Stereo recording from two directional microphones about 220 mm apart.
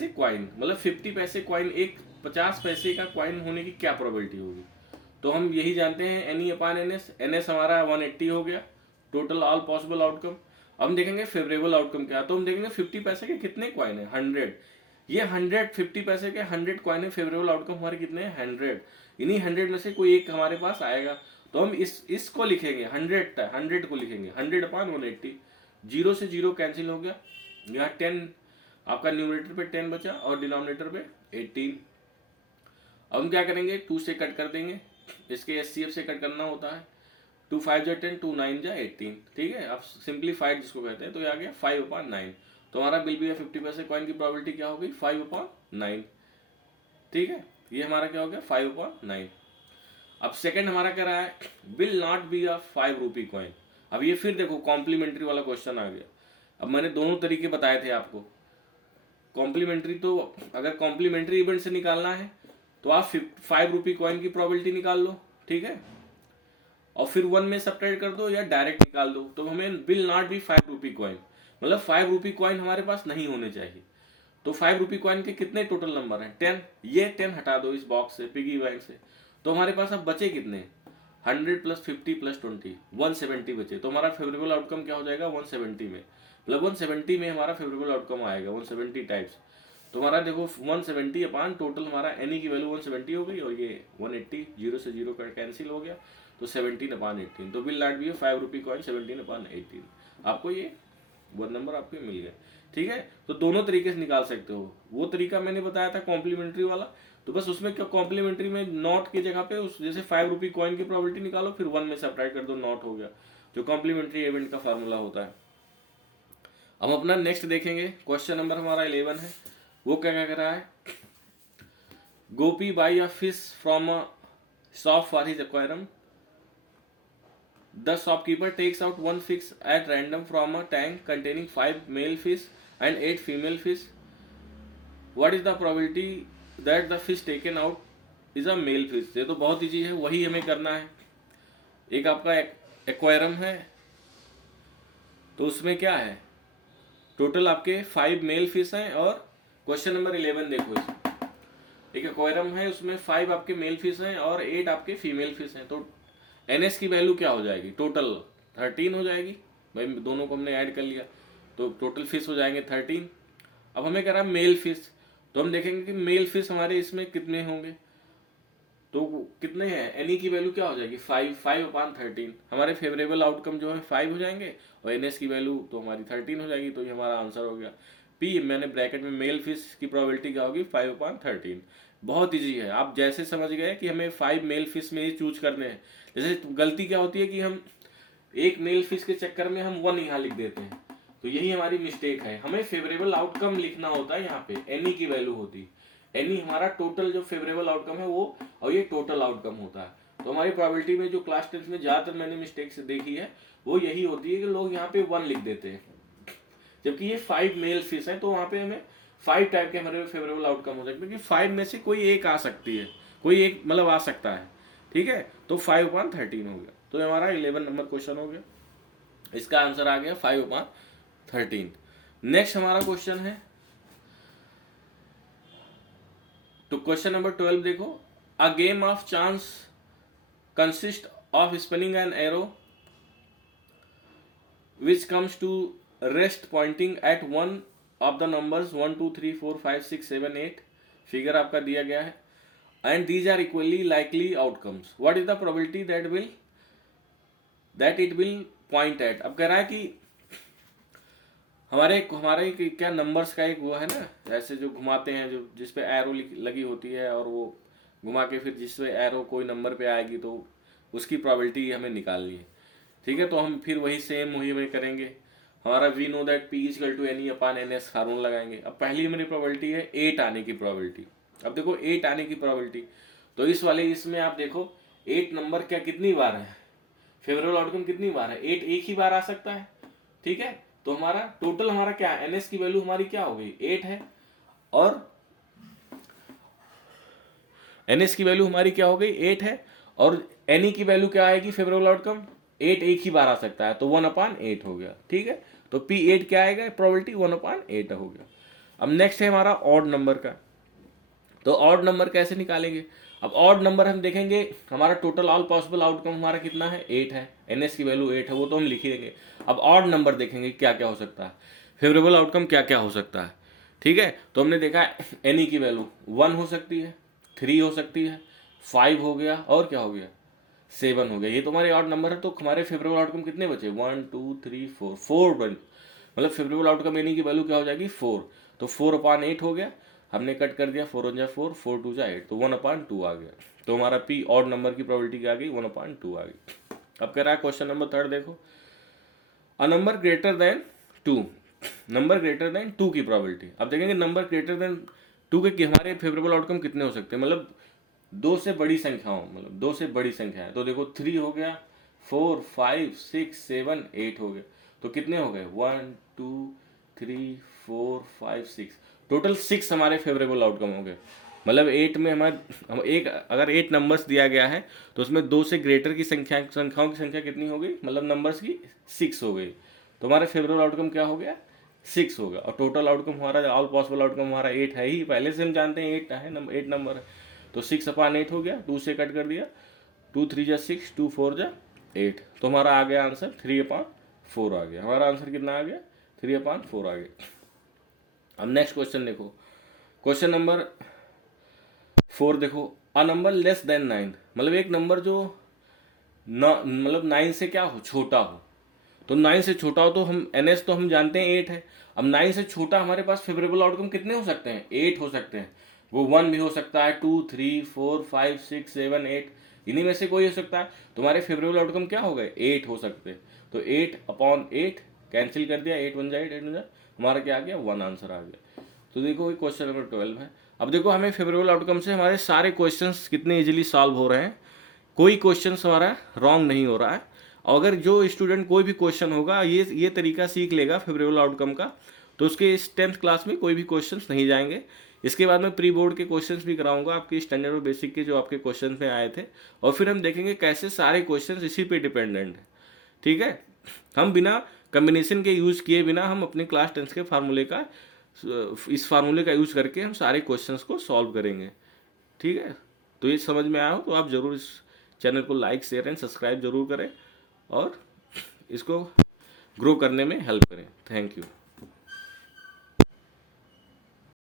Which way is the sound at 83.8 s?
50° right (ahead or behind).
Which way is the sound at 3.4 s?
55° right (ahead or behind).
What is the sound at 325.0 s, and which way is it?
A man's voice, 45° right (ahead or behind).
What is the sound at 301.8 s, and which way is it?
Speech, 50° right (ahead or behind).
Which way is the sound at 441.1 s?
55° right (ahead or behind).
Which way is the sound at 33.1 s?
50° right (ahead or behind).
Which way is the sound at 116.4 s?
50° right (ahead or behind).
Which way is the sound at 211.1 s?
55° right (ahead or behind).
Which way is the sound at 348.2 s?
45° right (ahead or behind).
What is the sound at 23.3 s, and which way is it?
Speech, 50° right (ahead or behind).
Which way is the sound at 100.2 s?
50° right (ahead or behind).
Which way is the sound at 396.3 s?
50° right (ahead or behind).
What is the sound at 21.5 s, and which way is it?
Speech, 50° right (ahead or behind).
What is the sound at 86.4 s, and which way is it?
Speech, 50° right (ahead or behind).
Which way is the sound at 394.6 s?
50° right (ahead or behind).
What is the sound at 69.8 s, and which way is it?
Speech, 50° right (ahead or behind).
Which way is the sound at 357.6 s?
45° right (ahead or behind).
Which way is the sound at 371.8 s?
50° right (ahead or behind).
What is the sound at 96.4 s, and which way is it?
Speech, 50° right (ahead or behind).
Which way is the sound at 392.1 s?
50° right (ahead or behind).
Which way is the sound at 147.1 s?
55° right (ahead or behind).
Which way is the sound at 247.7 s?
50° right (ahead or behind).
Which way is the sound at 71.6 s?
50° right (ahead or behind).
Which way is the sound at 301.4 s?
50° right (ahead or behind).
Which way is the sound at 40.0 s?
50° right (ahead or behind).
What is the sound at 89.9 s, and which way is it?
Speech, 50° right (ahead or behind).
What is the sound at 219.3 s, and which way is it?
Speech, 50° right (ahead or behind).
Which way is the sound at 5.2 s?
50° right (ahead or behind).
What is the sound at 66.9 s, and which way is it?
Speech, 50° right (ahead or behind).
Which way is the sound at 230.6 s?
50° right (ahead or behind).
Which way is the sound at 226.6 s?
50° right (ahead or behind).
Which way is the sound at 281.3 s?
40° right (ahead or behind).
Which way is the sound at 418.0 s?
50° right (ahead or behind).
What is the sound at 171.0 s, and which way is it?
Speech, 50° right (ahead or behind).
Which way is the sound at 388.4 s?
50° right (ahead or behind).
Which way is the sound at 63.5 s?
50° right (ahead or behind).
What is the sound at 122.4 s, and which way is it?
Speech, 50° right (ahead or behind).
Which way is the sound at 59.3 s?
50° right (ahead or behind).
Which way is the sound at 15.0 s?
50° right (ahead or behind).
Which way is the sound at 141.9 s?
55° right (ahead or behind).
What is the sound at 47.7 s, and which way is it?
Speech, 50° right (ahead or behind).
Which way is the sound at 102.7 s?
50° right (ahead or behind).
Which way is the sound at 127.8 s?
50° right (ahead or behind).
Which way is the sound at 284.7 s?
45° right (ahead or behind).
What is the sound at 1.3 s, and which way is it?
Speech, 50° right (ahead or behind).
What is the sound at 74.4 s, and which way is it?
Speech, 50° right (ahead or behind).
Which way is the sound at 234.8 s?
50° right (ahead or behind).